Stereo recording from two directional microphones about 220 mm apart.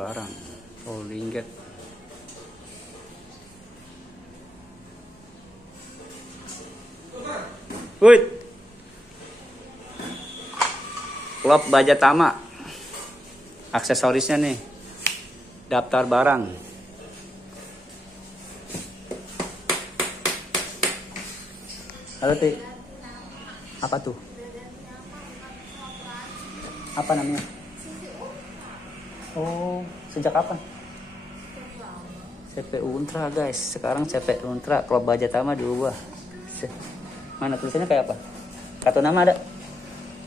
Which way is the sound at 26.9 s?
15° left (ahead or behind).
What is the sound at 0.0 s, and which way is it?
A man's voice, centre (ahead or behind).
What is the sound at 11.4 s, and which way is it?
A man's voice, centre (ahead or behind).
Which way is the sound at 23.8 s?
20° left (ahead or behind).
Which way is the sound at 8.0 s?
5° right (ahead or behind).